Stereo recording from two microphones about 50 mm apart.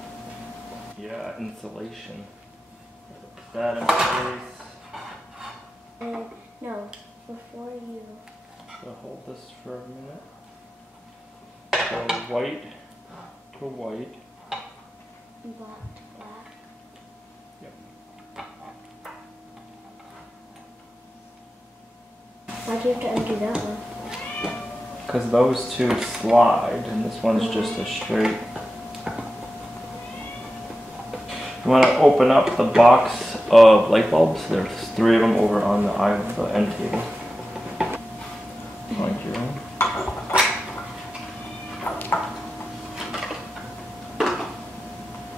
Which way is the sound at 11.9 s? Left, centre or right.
Centre.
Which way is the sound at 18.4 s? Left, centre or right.
Centre.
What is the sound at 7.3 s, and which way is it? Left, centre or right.
Speech, right.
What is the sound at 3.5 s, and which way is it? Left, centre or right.
Speech, centre.